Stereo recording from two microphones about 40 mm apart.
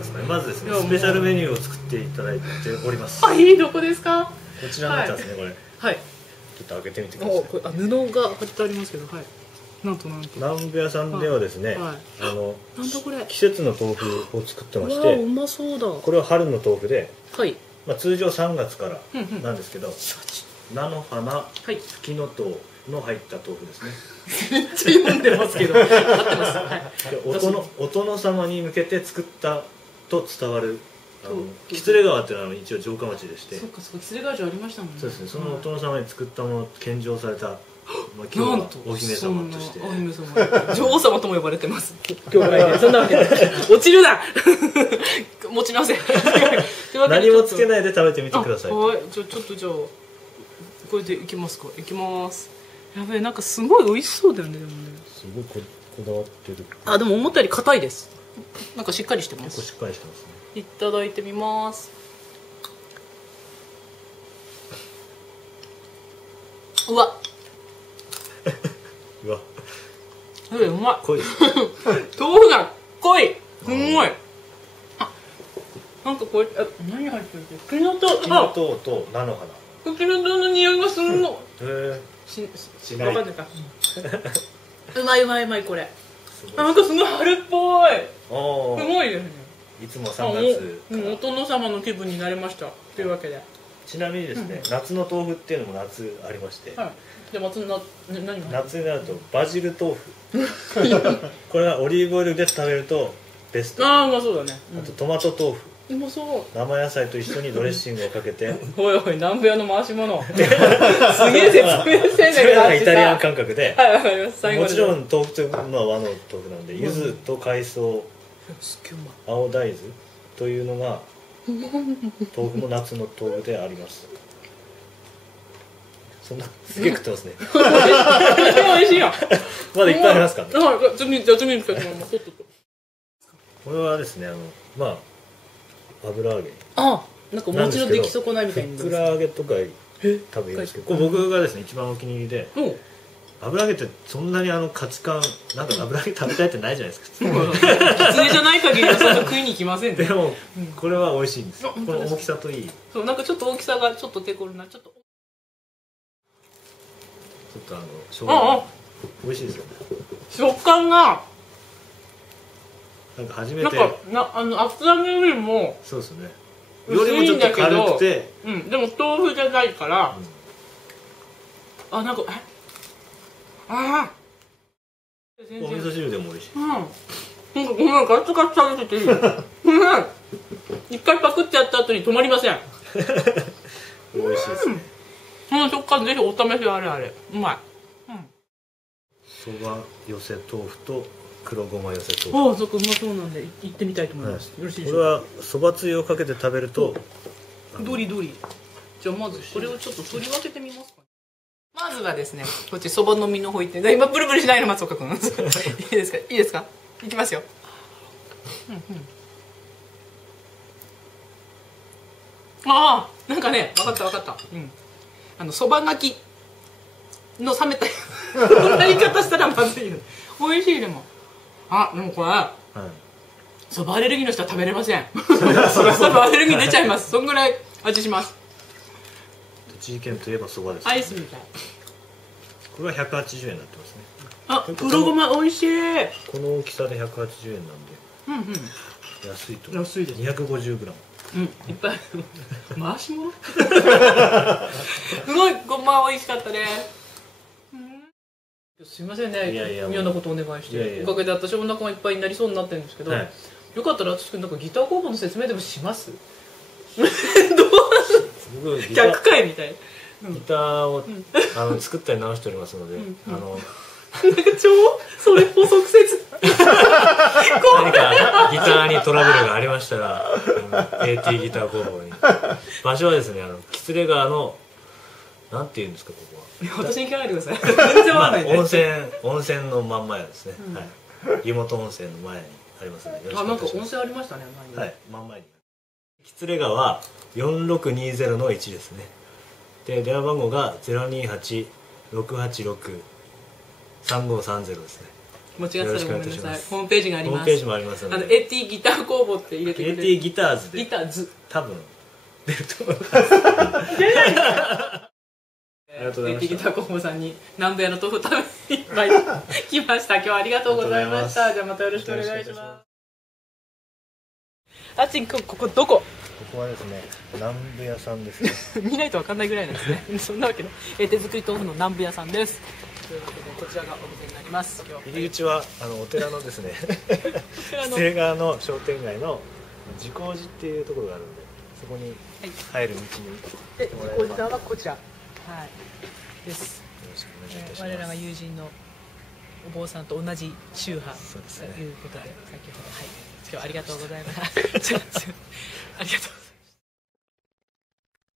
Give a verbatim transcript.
まずですね、スペシャルメニューを作っていただいております。あ、いい、どこですか？こちらになってますね、これ。はい。ちょっと開けてみてください。あ、布が貼ってありますけど、はい。なんとなんと。南部屋さんではですね、あの季節の豆腐を作ってまして、うまそうだ。これは春の豆腐で、はい。まあ通常さんがつからなんですけど、菜の花、フキノトウの入った豆腐ですね。めっちゃ読んでますけど、合ってます。はい。お殿お殿様に向けて作ったと伝わる。喜連川っていうのは一応城下町でして、そうかそうか、喜連川城ありましたもんね。そうですね、そのお殿様に作ったものを献上された、まあ今日はお姫様として、お姫様、女王様とも呼ばれてます。今日はそんなわけで落ちるな。持ち直せ。何もつけないで食べてみてください。はい、じゃあちょっとじゃあこれでいきますか。いきます。やべえ、なんかすごい美味しそうだよね。でもね、すごいこだわってる。あ、でも思ったより硬いです。なんかしっかりしてます。結構しっかりしてますね。いただいてみます。うわ。うわ。うまい。濃い。豆腐が濃い。すごい。あ、なんかこれ、あ、何入ってるっけ？フキノトウ。フキノトウと菜の花。フキノトウの匂いがするの。へえ。し、しない。わかんないか。うまいうまいうまいこれ。なんかすごい春っぽい。すごいですね。いつもさんがつ、お殿様の気分になれましたというわけで。ちなみにですね、夏の豆腐っていうのも夏ありまして、で夏にな夏になるとバジル豆腐。これはオリーブオイルで食べるとベスト。ああ、うまそうだね。あとトマト豆腐。うまそう。生野菜と一緒にドレッシングをかけて。おいおい、南部屋の回し物。すげえ説明してんだけど。イタリアン感覚で。はい、わかります。もちろん豆腐というのは和の豆腐なんで、柚子と海藻、青大豆というのが豆腐も夏の豆腐であります。そんなすげえ食ってますね。美味しいや。まだいっぱいありますからね。はい、次にじゃあ次にこれはですね、あのまあ油揚げ。あ、なんかもう一度出来損ないみたいに。ふっくら揚げとか多分いいんですけど、これ僕がですね一番お気に入りで。油揚げってそんなにあの価値観、なんか油揚げ食べたいってないじゃないですか。普通じゃない限りはそんな食いに来ませんね。でもこれは美味しいんです。この大きさといい。そう、なんかちょっと大きさがちょっと手こるな、ちょっと。ちょっとあの生姜美味しいですよね。食感がなんか初めて。なんかなあの厚揚げよりもそうですね。よりもちょっと軽くて、うん、でも豆腐じゃないから、あ、なんかえ。ああ。 お味噌汁でも美味しい。うん。なんかごめん、ガツガツ食べてていい。ごめん。一回パクってやった後に止まりません。美味しいですね。この食感ぜひお試しあれあれ。うまい。そば寄せ豆腐と黒ごま寄せ豆腐。ああ、そこうまそうなんで行ってみたいと思います。よろしいでしょうか。これはそばつゆをかけて食べると。どりどり。じゃあまずこれをちょっと取り分けてみますか。まずはですね、こっちそばの実の方いって、今ブルブルしないの松岡君。いいですか、いいですか。いきますよ。うんうん。ああ、なんかね、分かった分かった。うん。あのそばがきの冷めたそんな言い方したらまずいよ。美味しいでも。あ、でもこれ。そばアレルギーの人は食べれません。そばアレルギー出ちゃいます。そんぐらい味します。栃木県といえばそばです、ね。アイスみたい。これはひゃくはちじゅうえんになってますね。あ、黒ごま美味しい。この大きさでひゃくはちじゅうえんなんで。うんうん。安いと。安いです。にひゃくごじゅうグラム。うん、いっぱい。回し物。すごいごま美味しかったね。すみませんね。妙なことお願いして。おかげで私お腹がいっぱいになりそうになってるんですけど。よかったら私なんかギター工房の説明でもします。どう。逆回みたいな。ギターをあの作ったり直しておりますので、あのなんか超それ補足説。何かギターにトラブルがありましたら エーティー ギター工房に。場所はですね、あの喜連川のなんていうんですか、ここは。私に聞かないでください。全然わかんないね。温泉温泉の真ん前ですね。はい。湯本温泉の前にありますので。あ、なんか温泉ありましたね。はい、真ん前に。喜連川よんろくにゼロのいちですね。で電話番号がゼロにはちろくはちろくさんごさんゼロですね。間違ってたらごめんなさい。ホームページがあります。ホームページもありますので。あのエーティーギター工房って入れてくれる。エーティーギターズで。ギターズ。多分出ると思います。出ない。エーティーギター工房さんに南部屋の豆腐食べにいっぱい来ました。今日はありがとうございました。じゃあまたよろしくお願いします。あっちんくん、ここどこ？ここはですね、南部屋さんですね。見ないとわかんないぐらいなんですね。そんなわけで、えー、手作り豆腐の南部屋さんです。というわけでこちらがお店になります。入り口はあのお寺のですね、喜連川の商店街の慈光寺っていうところがあるんで、そこに入る道に。で、慈光寺さんはこちら、はい、です。よろしくお願いいたします。我らが友人のお坊さんと同じ宗派ということで、先ほどはい。今日はありがとうございます。ありがとう。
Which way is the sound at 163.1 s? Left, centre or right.
Centre.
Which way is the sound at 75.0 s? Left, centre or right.
Centre.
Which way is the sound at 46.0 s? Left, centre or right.
Centre.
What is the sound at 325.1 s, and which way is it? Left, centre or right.
Speech, centre.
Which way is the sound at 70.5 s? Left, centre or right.
Centre.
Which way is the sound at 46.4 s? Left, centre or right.
Centre.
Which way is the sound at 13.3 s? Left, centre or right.
Centre.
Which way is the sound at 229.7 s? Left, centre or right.
Centre.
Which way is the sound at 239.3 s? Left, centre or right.
Centre.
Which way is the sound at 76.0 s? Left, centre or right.
Centre.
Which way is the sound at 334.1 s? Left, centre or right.
Centre.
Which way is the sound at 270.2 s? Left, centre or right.
Left.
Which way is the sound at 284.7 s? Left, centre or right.
Centre.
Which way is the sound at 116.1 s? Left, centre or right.
Centre.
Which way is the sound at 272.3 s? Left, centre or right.
Centre.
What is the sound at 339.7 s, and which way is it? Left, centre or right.
Speech, centre.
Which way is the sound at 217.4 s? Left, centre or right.
Centre.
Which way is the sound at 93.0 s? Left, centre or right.
Centre.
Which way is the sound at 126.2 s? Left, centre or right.
Centre.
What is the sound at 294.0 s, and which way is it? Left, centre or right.
Speech, centre.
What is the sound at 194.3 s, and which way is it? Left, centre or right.
Speech, centre.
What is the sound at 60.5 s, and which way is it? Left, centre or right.
Speech, centre.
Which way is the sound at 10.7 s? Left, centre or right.
Centre.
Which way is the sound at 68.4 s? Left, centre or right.
Centre.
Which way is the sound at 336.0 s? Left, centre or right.
Centre.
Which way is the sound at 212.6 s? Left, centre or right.
Centre.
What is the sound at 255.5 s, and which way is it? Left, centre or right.
Speech, centre.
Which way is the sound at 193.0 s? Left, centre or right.
Centre.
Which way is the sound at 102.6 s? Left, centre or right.
Centre.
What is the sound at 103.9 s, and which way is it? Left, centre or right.
Speech, centre.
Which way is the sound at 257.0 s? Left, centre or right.
Centre.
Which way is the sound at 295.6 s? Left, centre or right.
Centre.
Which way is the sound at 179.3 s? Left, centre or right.
Centre.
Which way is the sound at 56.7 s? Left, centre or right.
Centre.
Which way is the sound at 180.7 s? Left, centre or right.
Centre.